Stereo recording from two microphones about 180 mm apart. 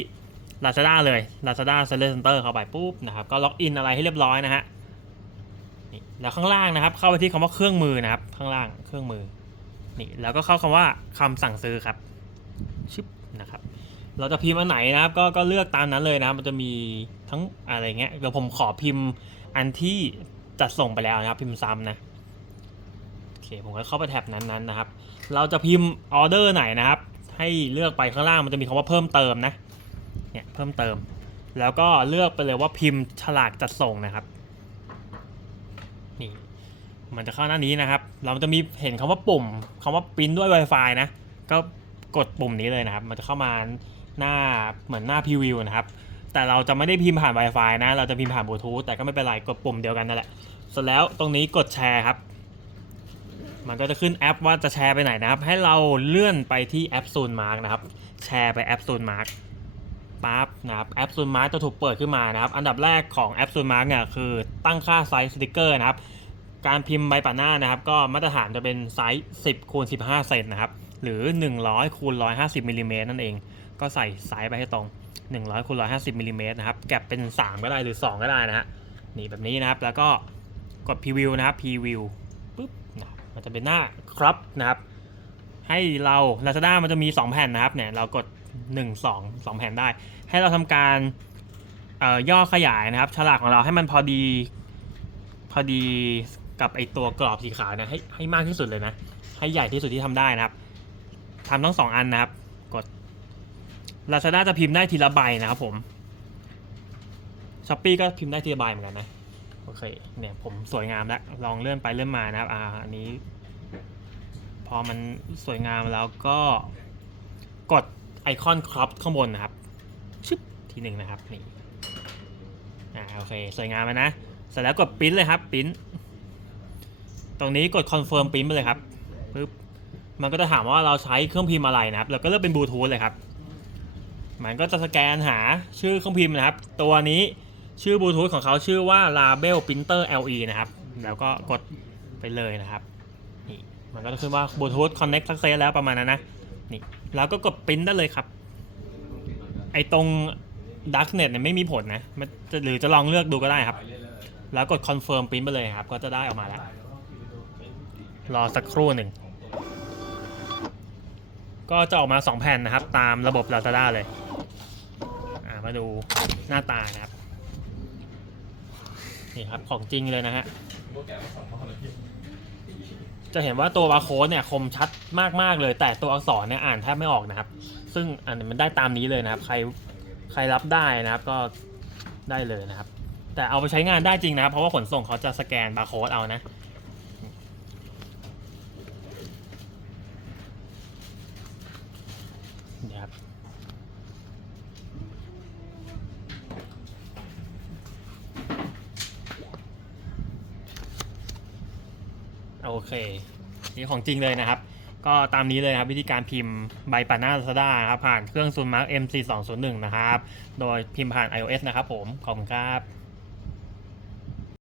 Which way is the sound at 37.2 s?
45° right (ahead or behind).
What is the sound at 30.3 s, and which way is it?
Speech, 50° right (ahead or behind).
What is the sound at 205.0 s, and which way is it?
Speech, 55° right (ahead or behind).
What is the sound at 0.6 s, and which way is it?
A man's voice, 50° right (ahead or behind).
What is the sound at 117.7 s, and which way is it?
Speech, 50° right (ahead or behind).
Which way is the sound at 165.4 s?
50° right (ahead or behind).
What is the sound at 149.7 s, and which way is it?
A man's voice, 50° right (ahead or behind).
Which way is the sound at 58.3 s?
45° right (ahead or behind).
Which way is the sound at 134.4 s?
45° right (ahead or behind).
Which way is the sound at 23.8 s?
35° right (ahead or behind).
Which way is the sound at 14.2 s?
30° right (ahead or behind).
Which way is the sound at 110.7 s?
45° right (ahead or behind).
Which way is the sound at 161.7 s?
40° right (ahead or behind).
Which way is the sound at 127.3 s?
50° right (ahead or behind).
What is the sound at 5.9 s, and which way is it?
A man's voice, 35° right (ahead or behind).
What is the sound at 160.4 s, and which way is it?
Vehicle, 25° right (ahead or behind).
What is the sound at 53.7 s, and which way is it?
Speech, 35° right (ahead or behind).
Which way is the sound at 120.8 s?
45° right (ahead or behind).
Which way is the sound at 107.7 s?
45° right (ahead or behind).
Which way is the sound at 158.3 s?
50° right (ahead or behind).